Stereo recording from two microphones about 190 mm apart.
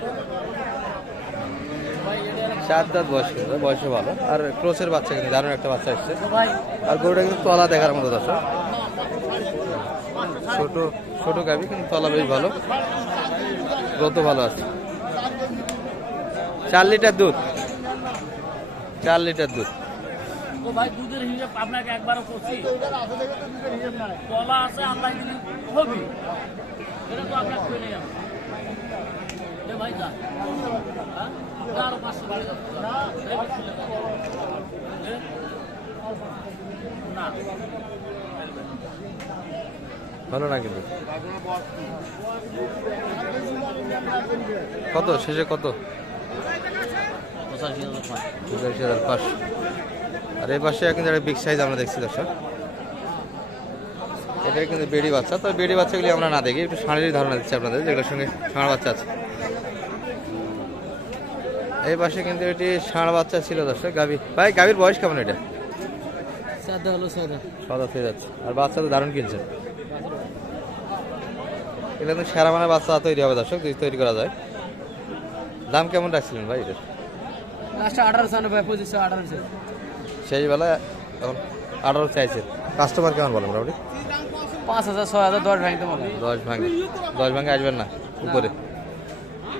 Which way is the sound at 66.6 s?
60° right (ahead or behind).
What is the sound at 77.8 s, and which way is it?
Speech, 55° right (ahead or behind).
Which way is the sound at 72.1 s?
5° right (ahead or behind).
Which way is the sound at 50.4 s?
Centre (ahead or behind).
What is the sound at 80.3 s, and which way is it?
A man's voice, centre (ahead or behind).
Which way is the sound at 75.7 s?
5° right (ahead or behind).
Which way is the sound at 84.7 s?
Centre (ahead or behind).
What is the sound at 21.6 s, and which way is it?
A man's voice, 10° left (ahead or behind).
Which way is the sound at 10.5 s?
10° right (ahead or behind).